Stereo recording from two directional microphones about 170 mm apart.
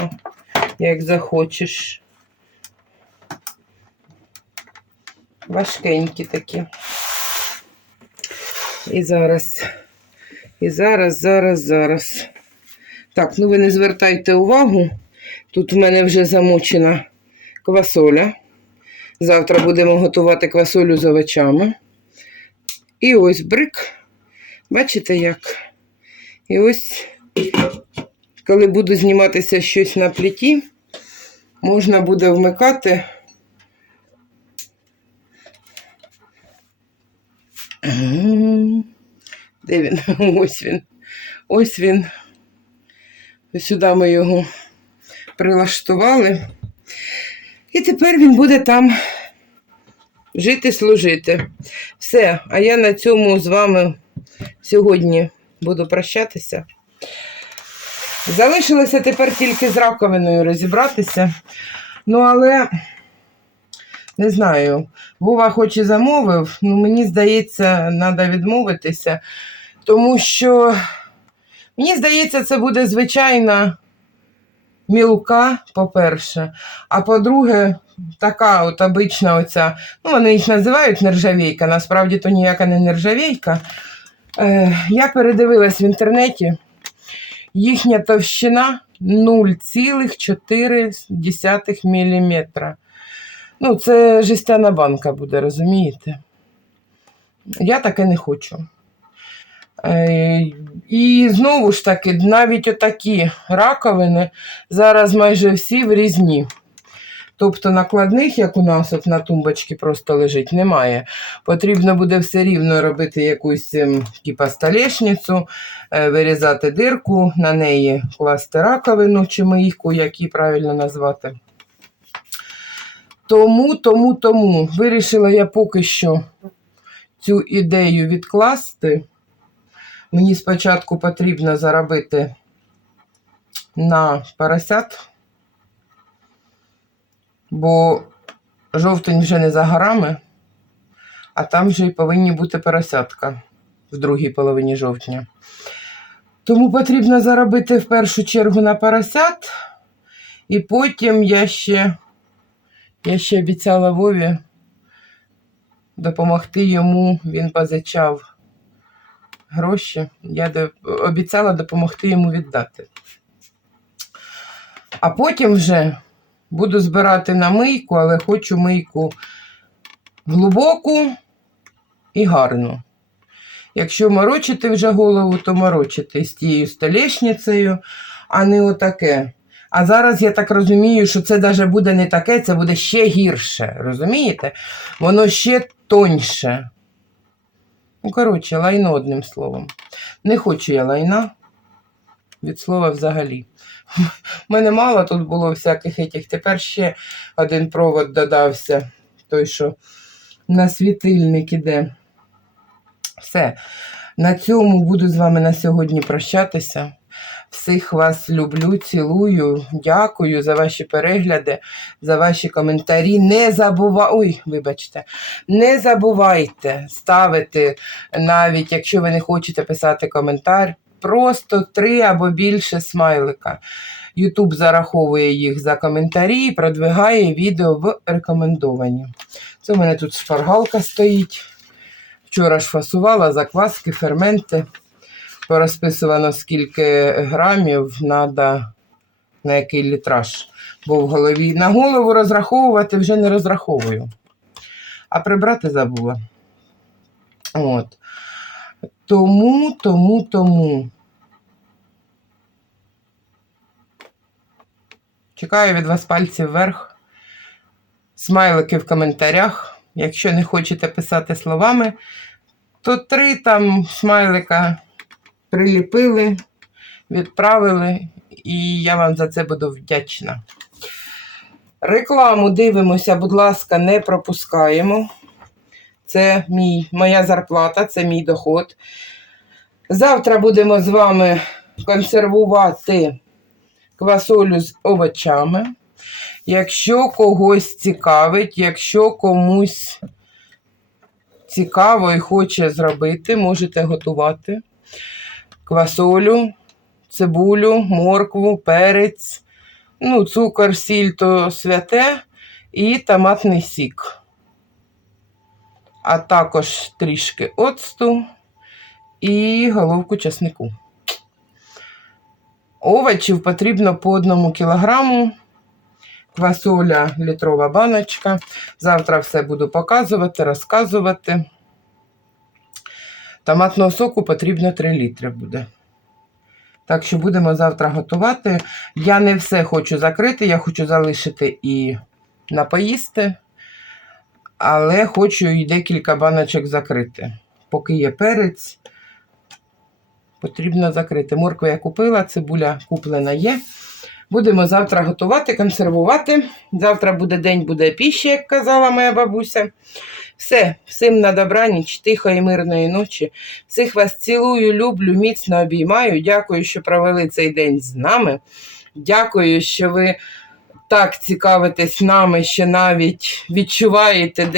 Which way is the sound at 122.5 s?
25° left (ahead or behind).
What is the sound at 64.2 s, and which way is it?
Speech, 20° left (ahead or behind).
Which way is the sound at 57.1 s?
35° left (ahead or behind).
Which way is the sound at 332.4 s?
30° left (ahead or behind).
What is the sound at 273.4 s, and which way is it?
Speech, 35° left (ahead or behind).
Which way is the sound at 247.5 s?
20° left (ahead or behind).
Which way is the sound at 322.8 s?
25° left (ahead or behind).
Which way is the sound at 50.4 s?
55° left (ahead or behind).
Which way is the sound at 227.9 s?
25° left (ahead or behind).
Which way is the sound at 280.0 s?
30° left (ahead or behind).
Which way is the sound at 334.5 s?
25° left (ahead or behind).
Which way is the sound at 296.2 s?
35° left (ahead or behind).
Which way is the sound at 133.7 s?
25° left (ahead or behind).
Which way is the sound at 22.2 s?
55° left (ahead or behind).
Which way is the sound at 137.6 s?
25° left (ahead or behind).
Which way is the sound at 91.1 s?
30° left (ahead or behind).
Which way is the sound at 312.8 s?
25° left (ahead or behind).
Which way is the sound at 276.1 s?
40° left (ahead or behind).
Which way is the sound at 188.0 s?
25° left (ahead or behind).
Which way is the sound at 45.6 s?
85° left.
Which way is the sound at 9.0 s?
50° left (ahead or behind).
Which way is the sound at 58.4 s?
40° left (ahead or behind).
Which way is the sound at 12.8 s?
80° left.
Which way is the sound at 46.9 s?
90° left.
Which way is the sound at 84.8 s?
30° left (ahead or behind).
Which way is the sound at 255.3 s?
25° left (ahead or behind).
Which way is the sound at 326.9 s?
20° left (ahead or behind).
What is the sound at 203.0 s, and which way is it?
Speech, 25° left (ahead or behind).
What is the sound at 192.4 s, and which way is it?
Speech, 30° left (ahead or behind).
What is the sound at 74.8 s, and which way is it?
Speech, 20° left (ahead or behind).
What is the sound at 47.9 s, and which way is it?
Speech, 85° left.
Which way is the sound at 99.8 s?
25° left (ahead or behind).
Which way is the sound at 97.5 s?
30° left (ahead or behind).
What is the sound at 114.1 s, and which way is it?
Speech, 25° left (ahead or behind).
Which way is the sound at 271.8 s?
40° left (ahead or behind).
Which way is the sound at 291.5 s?
30° left (ahead or behind).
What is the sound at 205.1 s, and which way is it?
Speech, 20° left (ahead or behind).